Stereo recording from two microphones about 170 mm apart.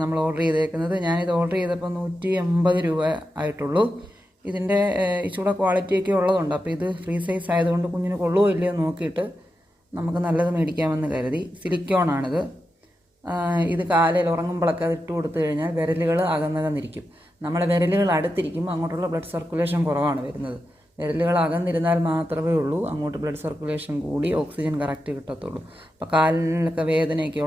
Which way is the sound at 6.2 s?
25° right (ahead or behind).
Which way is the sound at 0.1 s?
10° right (ahead or behind).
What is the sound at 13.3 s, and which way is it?
Speech, 10° right (ahead or behind).